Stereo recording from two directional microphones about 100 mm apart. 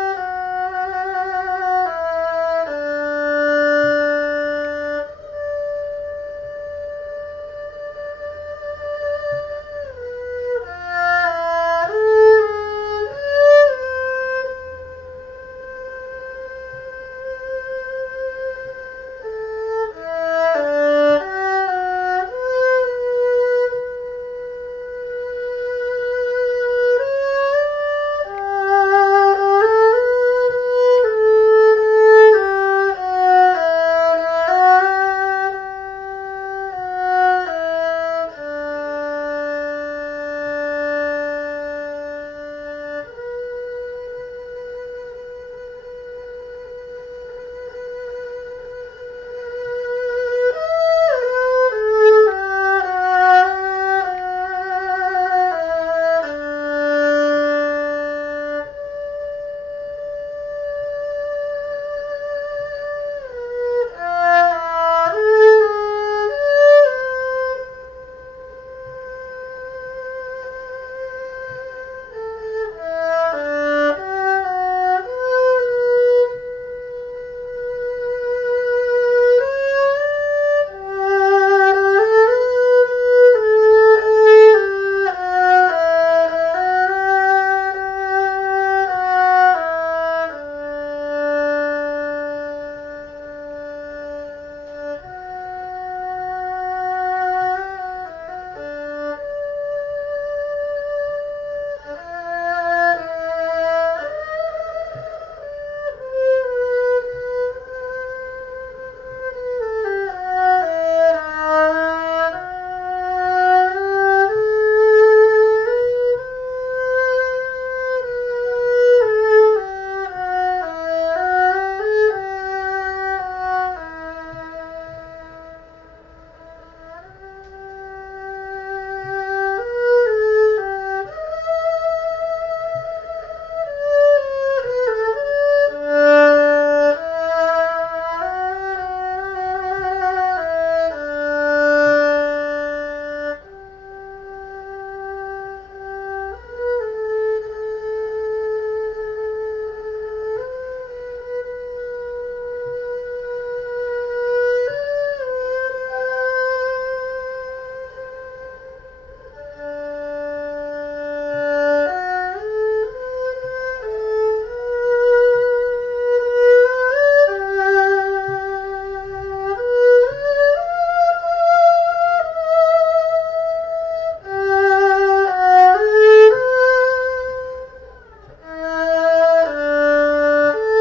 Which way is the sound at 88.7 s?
5° right (ahead or behind).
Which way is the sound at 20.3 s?
5° right (ahead or behind).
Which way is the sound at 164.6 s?
Centre (ahead or behind).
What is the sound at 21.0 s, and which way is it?
Violin, centre (ahead or behind).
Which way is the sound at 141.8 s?
Centre (ahead or behind).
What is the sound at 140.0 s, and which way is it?
Music, centre (ahead or behind).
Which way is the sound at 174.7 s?
Centre (ahead or behind).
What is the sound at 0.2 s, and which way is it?
Music, 5° right (ahead or behind).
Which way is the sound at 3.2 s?
35° right (ahead or behind).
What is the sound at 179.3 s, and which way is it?
Violin, 5° right (ahead or behind).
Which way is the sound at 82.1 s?
Centre (ahead or behind).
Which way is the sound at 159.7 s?
Centre (ahead or behind).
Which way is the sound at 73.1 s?
5° right (ahead or behind).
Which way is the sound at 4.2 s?
Centre (ahead or behind).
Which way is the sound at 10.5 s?
Centre (ahead or behind).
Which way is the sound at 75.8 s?
40° right (ahead or behind).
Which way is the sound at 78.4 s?
Centre (ahead or behind).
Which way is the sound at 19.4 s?
5° right (ahead or behind).